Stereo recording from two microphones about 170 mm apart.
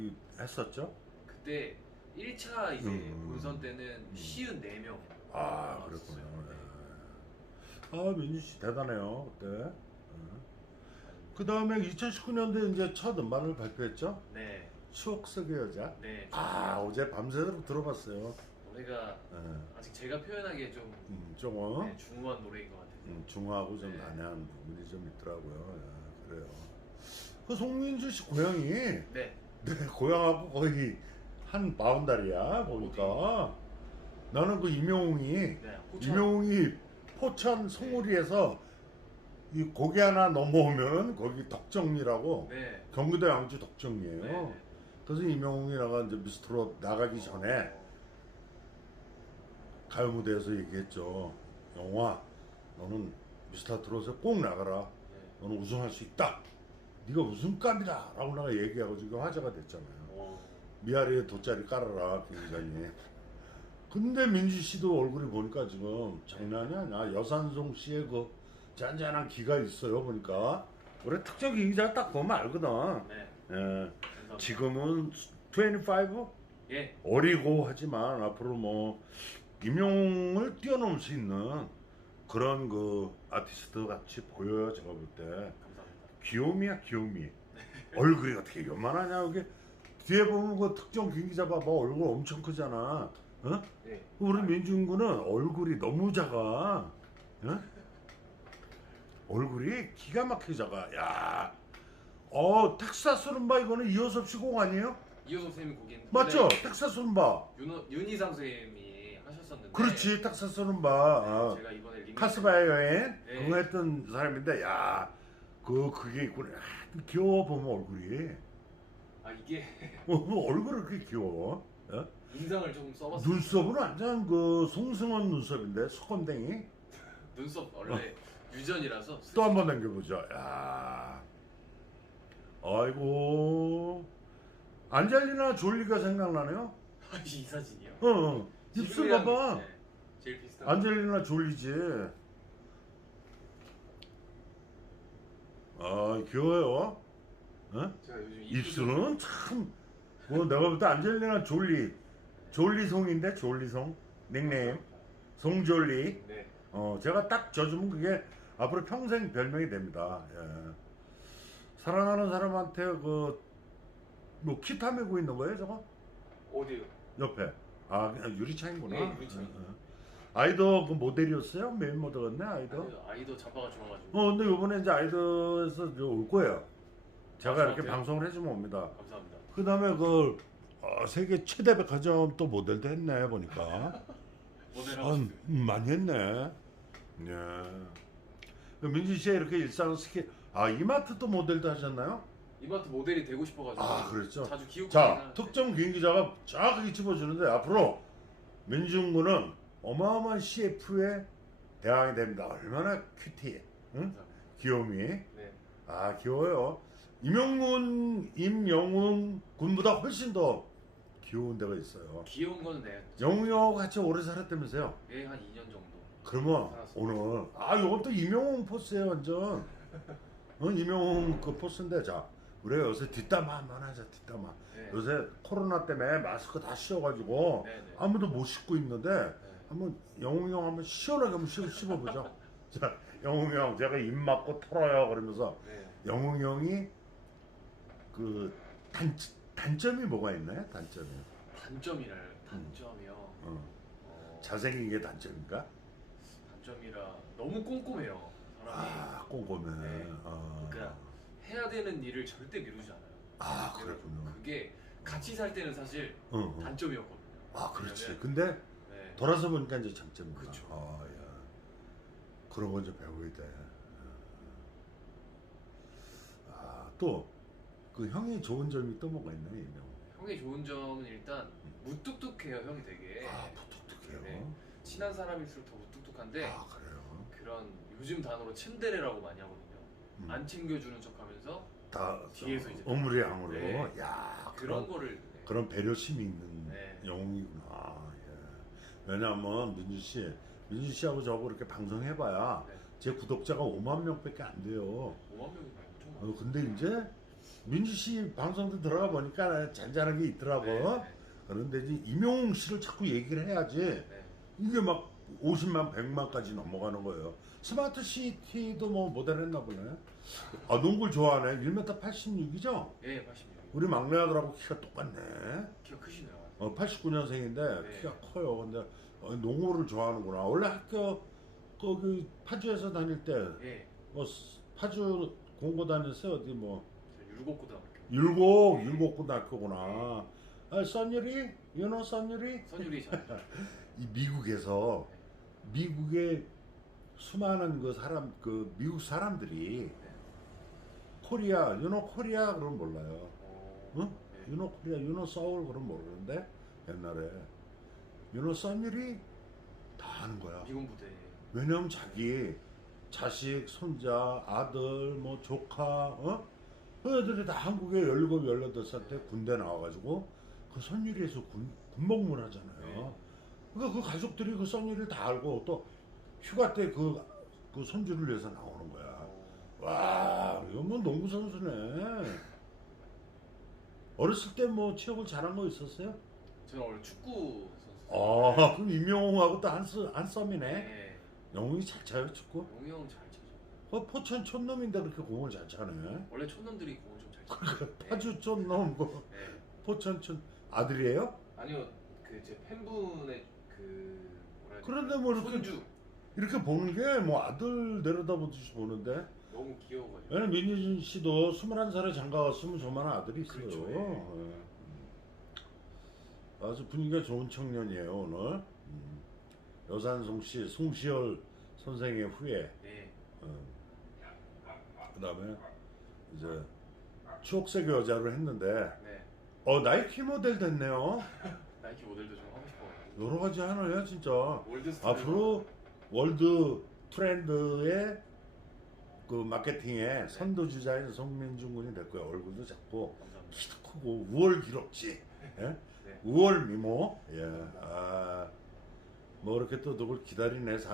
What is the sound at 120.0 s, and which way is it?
Speech, 15° right (ahead or behind).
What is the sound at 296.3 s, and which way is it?
Speech, 25° right (ahead or behind).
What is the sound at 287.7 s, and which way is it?
Speech, 25° right (ahead or behind).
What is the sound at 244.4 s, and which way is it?
Speech, 20° right (ahead or behind).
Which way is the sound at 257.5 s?
20° right (ahead or behind).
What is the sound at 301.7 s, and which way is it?
A man's voice, 20° right (ahead or behind).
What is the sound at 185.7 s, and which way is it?
Speech, 40° right (ahead or behind).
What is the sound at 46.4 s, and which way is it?
Speech, 25° right (ahead or behind).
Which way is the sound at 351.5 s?
25° right (ahead or behind).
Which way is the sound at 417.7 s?
30° right (ahead or behind).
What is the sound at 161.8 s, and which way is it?
Speech, 10° right (ahead or behind).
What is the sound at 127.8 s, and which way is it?
Speech, 5° left (ahead or behind).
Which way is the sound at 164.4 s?
10° right (ahead or behind).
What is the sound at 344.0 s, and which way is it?
A man's voice, 25° right (ahead or behind).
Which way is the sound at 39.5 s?
20° right (ahead or behind).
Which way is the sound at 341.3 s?
30° right (ahead or behind).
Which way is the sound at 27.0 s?
20° right (ahead or behind).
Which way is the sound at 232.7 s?
20° right (ahead or behind).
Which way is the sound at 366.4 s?
30° right (ahead or behind).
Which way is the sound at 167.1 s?
15° right (ahead or behind).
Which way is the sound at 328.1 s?
30° right (ahead or behind).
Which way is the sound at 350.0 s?
25° right (ahead or behind).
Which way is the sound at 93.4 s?
15° right (ahead or behind).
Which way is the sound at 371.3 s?
30° right (ahead or behind).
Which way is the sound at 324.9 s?
30° right (ahead or behind).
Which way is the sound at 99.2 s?
20° right (ahead or behind).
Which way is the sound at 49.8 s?
25° right (ahead or behind).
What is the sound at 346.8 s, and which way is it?
A man's voice, 25° right (ahead or behind).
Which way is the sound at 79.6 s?
5° right (ahead or behind).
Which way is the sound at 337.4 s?
30° right (ahead or behind).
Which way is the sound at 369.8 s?
30° right (ahead or behind).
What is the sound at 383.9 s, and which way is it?
Speech, 30° right (ahead or behind).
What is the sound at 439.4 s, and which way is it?
Speech, 30° right (ahead or behind).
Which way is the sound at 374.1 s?
30° right (ahead or behind).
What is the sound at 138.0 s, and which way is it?
Speech, 15° right (ahead or behind).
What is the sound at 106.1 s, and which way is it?
A man's voice, 20° right (ahead or behind).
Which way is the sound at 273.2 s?
20° right (ahead or behind).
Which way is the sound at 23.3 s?
25° right (ahead or behind).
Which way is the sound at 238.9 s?
20° right (ahead or behind).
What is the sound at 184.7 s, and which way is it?
Speech, 40° right (ahead or behind).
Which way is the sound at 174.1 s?
15° right (ahead or behind).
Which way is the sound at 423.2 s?
25° right (ahead or behind).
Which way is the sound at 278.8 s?
Centre (ahead or behind).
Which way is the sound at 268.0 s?
25° right (ahead or behind).